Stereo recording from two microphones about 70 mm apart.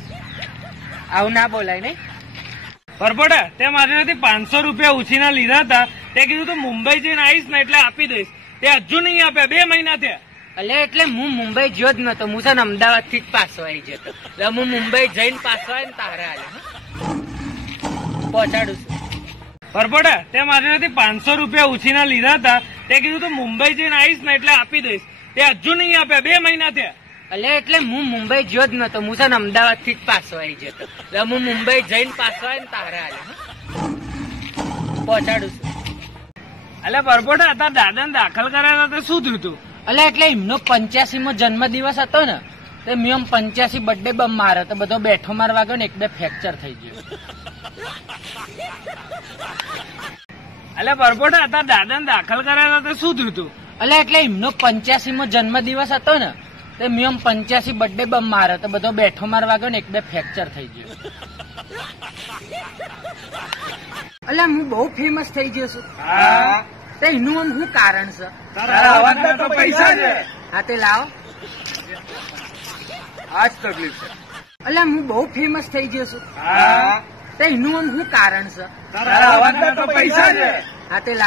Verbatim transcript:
આવું ના બોલાય નહીં. પરપોટા તે મારાથી પાંચસો રૂપિયા ઉછીના લીધા હતા. તે કીધું તો મુંબઈ જઈને આવીશ ને એટલે આપી દઈશ. તે હજુ નહીં આપ્યા. બે મહિના થયા. એટલે એટલે હું મુંબઈ ગયો જ નતો. હું છે ને અમદાવાદ થી જ પાછો આવી જતો. એટલે હું મુંબઈ જઈને પાછો આવી ને તારે હાલે પહોંચાડું છું. પરપોટા તે મારાથી પાંચસો રૂપિયા ઉછીના લીધા હતા. તે કીધું તો મુંબઈ જઈને આવીશ ને એટલે આપી દઈશ. તે હજુ નહીં આપ્યા. બે મહિના થયા. એટલે એટલે હું મુંબઈ ગયો જ નતો. હું છે ને અમદાવાદ થી જ પાછો આવી જતો. એટલે હું મુંબઈ જઈને પાછો આવી ને તારે હાલે પહોંચાડું છું. એટલે પરપોટા તારા દાદાને દાખલ કરાયા હતા શું થયું હતું? એટલે એટલે એમનો પંચ્યાસી મો જન્મ દિવસ હતો ને તે મેં પંચ્યાસી બર્થડે બમ માર્યો તો બધો બેઠો માર વાગ્યો ને એક બે ફ્રેક્ચર થઈ ગયો. એટલે પરપોટા તારા દાદાને દાખલ કરાયા હતા શું થયું હતું? એટલે એટલે એમનો પંચ્યાસી મો જન્મ દિવસ હતો ને તે મેં પંચ્યાસી બર્થડે બમ માર્યો તો બધો બેઠો માર વાગ્યો ને એક બે ફ્રેક્ચર થઈ ગયો. એટલે હું બહુ ફેમસ થઈ ગયો છું. એનું આમ શું કારણ છે? પૈસા છે. હા તે લાવો. આ જ તકલીફ છે. એટલે હું બહુ ફેમસ થઈ ગયો છું. એનું આમ શું કારણ છે? પૈસા છે. હા તે લાવો.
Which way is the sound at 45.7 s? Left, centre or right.
Right.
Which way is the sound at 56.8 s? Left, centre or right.
Right.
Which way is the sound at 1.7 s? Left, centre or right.
Right.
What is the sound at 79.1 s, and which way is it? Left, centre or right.
Speech, left.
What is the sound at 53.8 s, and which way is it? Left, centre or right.
Speech, right.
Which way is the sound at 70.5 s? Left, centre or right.
Right.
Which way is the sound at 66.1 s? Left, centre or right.
Left.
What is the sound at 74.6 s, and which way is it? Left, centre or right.
Speech, right.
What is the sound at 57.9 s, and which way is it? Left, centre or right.
Speech, right.